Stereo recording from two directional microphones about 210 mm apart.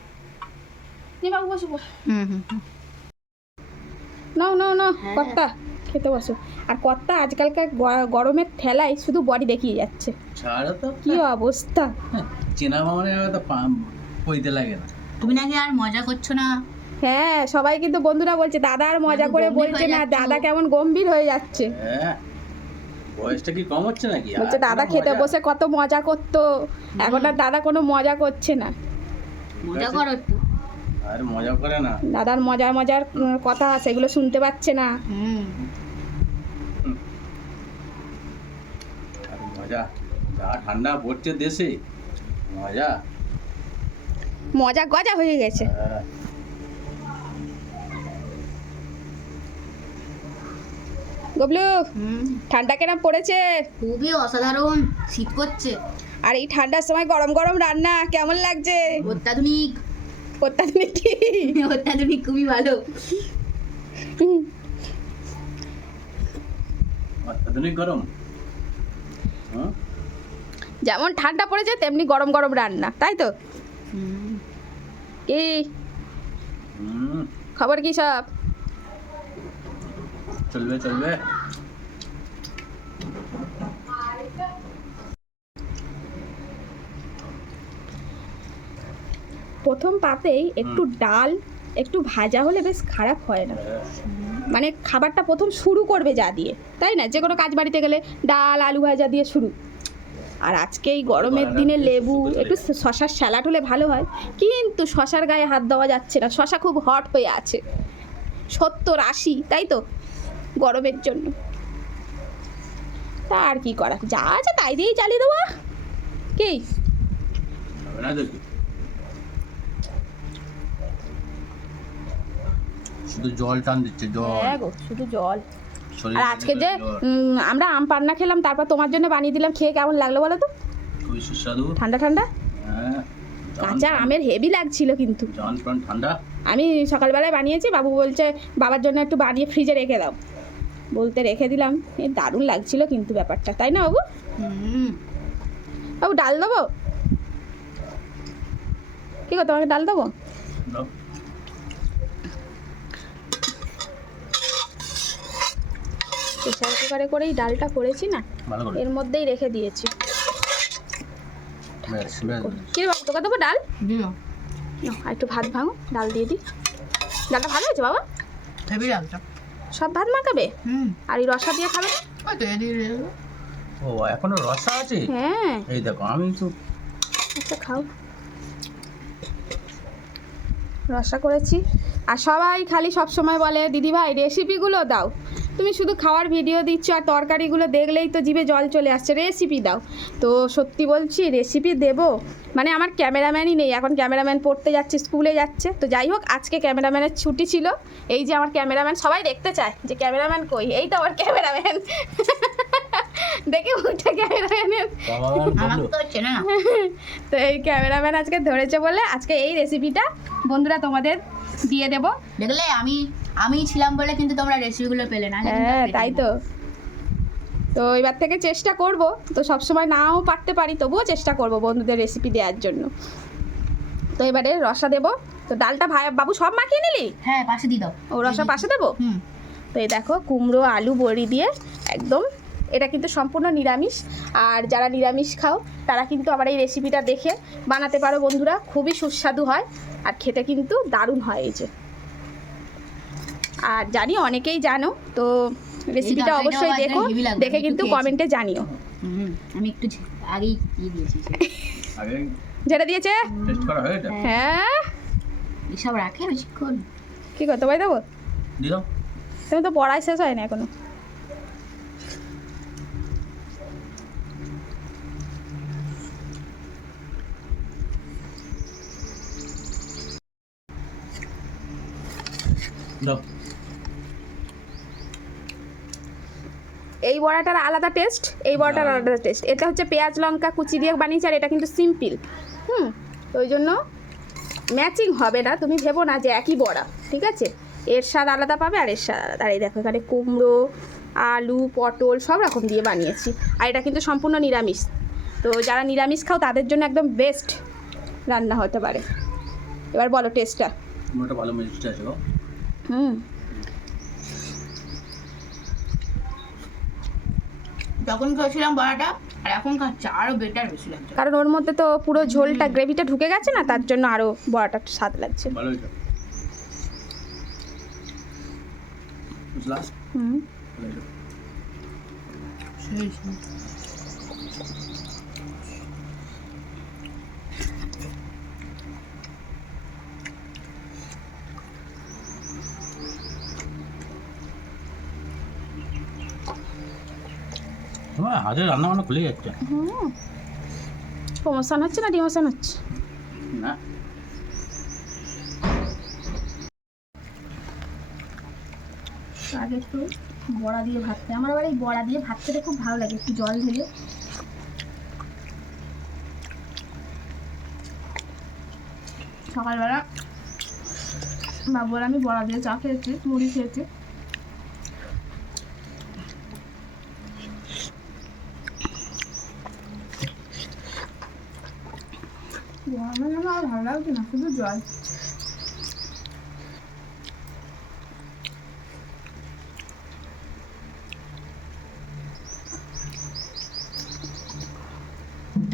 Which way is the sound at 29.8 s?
5° left (ahead or behind).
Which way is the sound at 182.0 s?
10° right (ahead or behind).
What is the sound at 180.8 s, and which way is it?
A woman's voice, 10° right (ahead or behind).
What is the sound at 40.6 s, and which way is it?
Speech, 20° right (ahead or behind).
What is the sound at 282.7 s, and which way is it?
A woman's voice, 20° left (ahead or behind).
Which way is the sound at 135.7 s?
10° right (ahead or behind).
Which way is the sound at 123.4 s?
15° right (ahead or behind).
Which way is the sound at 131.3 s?
5° left (ahead or behind).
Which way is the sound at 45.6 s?
35° right (ahead or behind).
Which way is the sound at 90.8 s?
30° right (ahead or behind).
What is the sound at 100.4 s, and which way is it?
A woman's voice, 35° right (ahead or behind).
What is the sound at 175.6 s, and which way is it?
A woman's voice, 15° right (ahead or behind).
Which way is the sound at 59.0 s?
10° left (ahead or behind).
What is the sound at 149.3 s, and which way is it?
A woman's voice, 10° right (ahead or behind).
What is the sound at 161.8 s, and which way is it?
Speech, centre (ahead or behind).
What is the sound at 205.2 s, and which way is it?
A woman's voice, 25° right (ahead or behind).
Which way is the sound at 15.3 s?
10° left (ahead or behind).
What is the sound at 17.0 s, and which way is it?
A woman's voice, 15° right (ahead or behind).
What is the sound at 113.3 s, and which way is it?
Speech, 25° right (ahead or behind).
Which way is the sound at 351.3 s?
15° left (ahead or behind).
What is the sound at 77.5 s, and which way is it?
A woman's voice, 10° right (ahead or behind).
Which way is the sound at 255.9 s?
10° left (ahead or behind).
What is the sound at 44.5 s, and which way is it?
A woman's voice, 30° right (ahead or behind).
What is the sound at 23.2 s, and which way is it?
A woman's voice, 10° right (ahead or behind).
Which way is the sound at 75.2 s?
10° right (ahead or behind).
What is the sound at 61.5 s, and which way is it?
A woman's voice, 10° left (ahead or behind).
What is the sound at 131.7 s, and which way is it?
A woman's voice, 15° right (ahead or behind).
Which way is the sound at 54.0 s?
15° left (ahead or behind).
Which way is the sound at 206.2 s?
5° left (ahead or behind).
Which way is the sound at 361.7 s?
Centre (ahead or behind).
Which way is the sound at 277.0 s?
15° right (ahead or behind).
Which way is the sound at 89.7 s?
35° right (ahead or behind).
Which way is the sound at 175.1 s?
Centre (ahead or behind).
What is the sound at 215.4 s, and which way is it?
A woman's voice, 5° right (ahead or behind).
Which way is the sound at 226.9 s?
Centre (ahead or behind).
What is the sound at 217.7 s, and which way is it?
A woman's voice, 20° right (ahead or behind).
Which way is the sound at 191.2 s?
Centre (ahead or behind).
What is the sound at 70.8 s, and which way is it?
A woman's voice, 5° right (ahead or behind).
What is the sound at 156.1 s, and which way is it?
Dishes, centre (ahead or behind).